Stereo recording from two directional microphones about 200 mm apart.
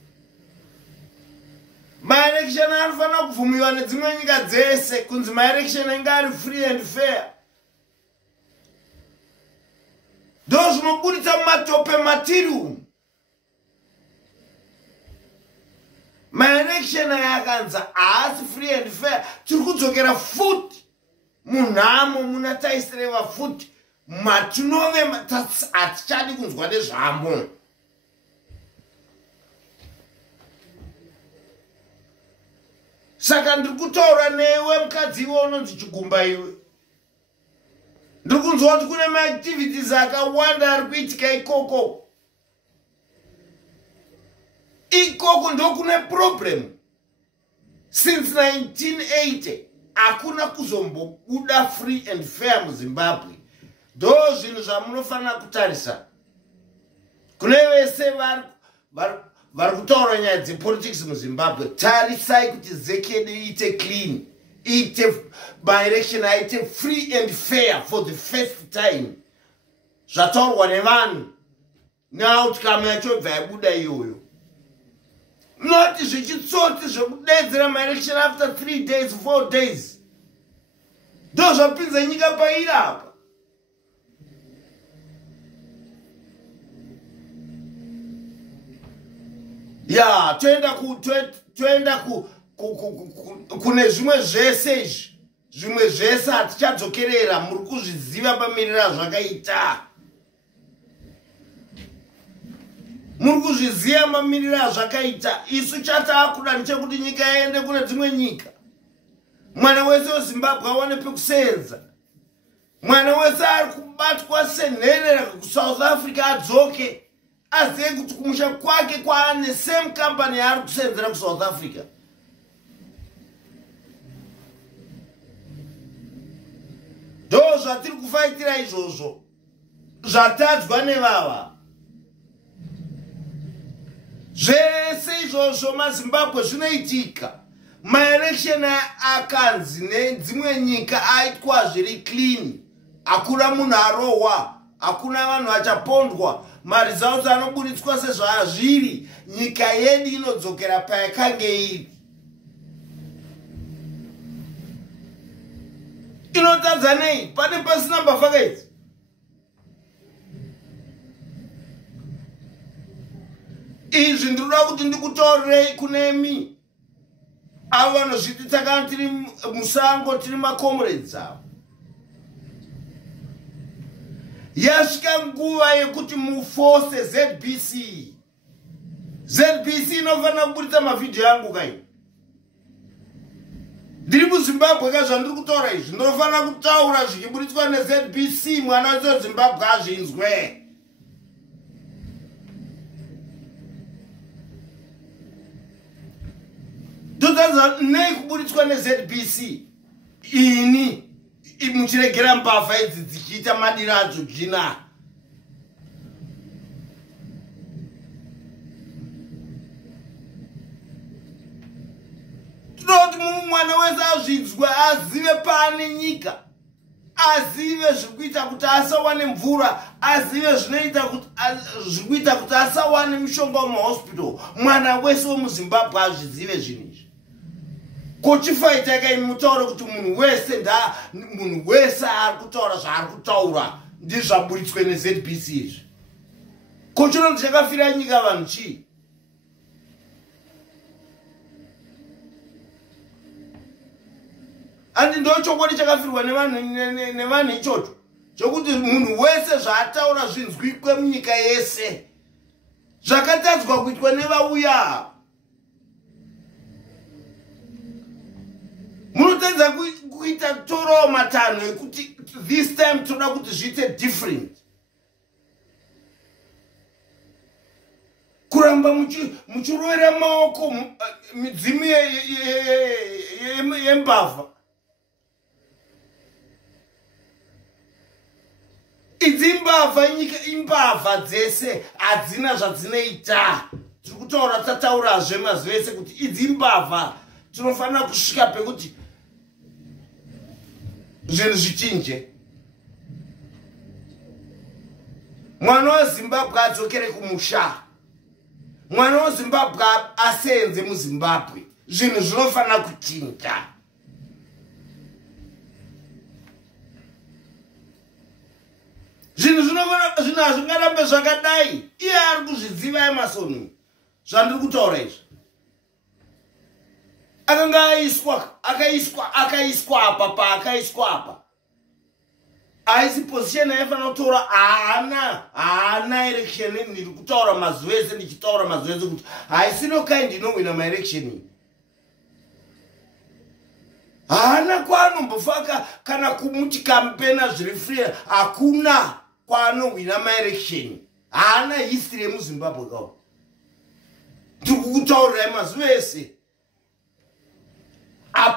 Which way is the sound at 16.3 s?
15° left (ahead or behind).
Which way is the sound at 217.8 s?
15° left (ahead or behind).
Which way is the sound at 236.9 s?
20° left (ahead or behind).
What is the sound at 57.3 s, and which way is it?
Speech, 15° left (ahead or behind).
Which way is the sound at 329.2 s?
15° left (ahead or behind).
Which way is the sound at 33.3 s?
15° left (ahead or behind).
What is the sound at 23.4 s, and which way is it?
Speech, 15° left (ahead or behind).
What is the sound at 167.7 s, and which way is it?
A man's voice, 15° left (ahead or behind).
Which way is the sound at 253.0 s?
15° left (ahead or behind).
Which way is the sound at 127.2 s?
15° left (ahead or behind).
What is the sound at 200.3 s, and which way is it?
A man's voice, 20° left (ahead or behind).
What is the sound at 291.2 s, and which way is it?
A man's voice, 20° left (ahead or behind).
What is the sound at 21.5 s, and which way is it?
Speech, 15° left (ahead or behind).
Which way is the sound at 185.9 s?
20° left (ahead or behind).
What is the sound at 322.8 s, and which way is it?
Speech, 15° left (ahead or behind).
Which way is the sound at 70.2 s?
20° left (ahead or behind).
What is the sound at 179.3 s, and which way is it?
A man's voice, 15° left (ahead or behind).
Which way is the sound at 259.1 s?
20° left (ahead or behind).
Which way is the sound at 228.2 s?
15° left (ahead or behind).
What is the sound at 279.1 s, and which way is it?
A woman's voice, 20° left (ahead or behind).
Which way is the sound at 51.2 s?
15° left (ahead or behind).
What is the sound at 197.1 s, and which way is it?
A man's voice, 15° left (ahead or behind).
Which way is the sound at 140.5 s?
15° left (ahead or behind).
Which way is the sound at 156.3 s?
15° left (ahead or behind).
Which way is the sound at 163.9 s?
15° left (ahead or behind).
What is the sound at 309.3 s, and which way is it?
Speech, 20° left (ahead or behind).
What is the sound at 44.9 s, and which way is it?
Speech, 20° left (ahead or behind).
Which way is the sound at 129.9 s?
15° left (ahead or behind).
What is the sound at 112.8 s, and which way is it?
Speech, 20° left (ahead or behind).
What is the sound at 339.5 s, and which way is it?
Speech, 20° left (ahead or behind).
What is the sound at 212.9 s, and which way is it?
Speech, 20° left (ahead or behind).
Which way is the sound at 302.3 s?
20° left (ahead or behind).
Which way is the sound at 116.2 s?
20° left (ahead or behind).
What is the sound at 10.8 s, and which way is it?
Music, 15° left (ahead or behind).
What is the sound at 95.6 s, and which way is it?
Speech, 20° left (ahead or behind).